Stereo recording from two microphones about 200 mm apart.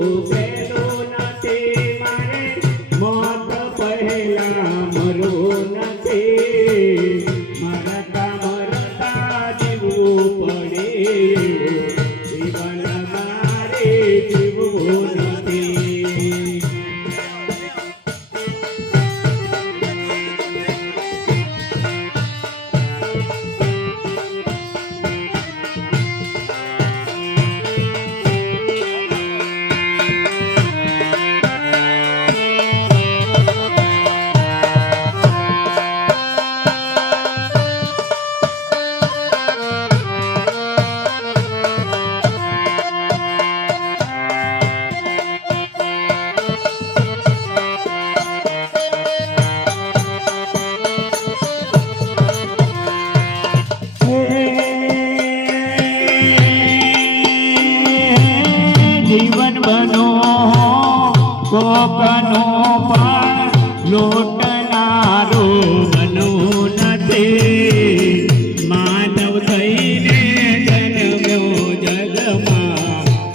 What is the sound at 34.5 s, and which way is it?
Tabla, 15° left (ahead or behind).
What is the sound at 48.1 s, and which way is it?
Music, 30° left (ahead or behind).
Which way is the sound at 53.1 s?
25° left (ahead or behind).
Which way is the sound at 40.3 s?
15° left (ahead or behind).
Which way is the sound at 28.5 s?
45° left (ahead or behind).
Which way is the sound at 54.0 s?
30° left (ahead or behind).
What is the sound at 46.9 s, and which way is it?
Tabla, 25° left (ahead or behind).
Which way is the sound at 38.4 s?
15° left (ahead or behind).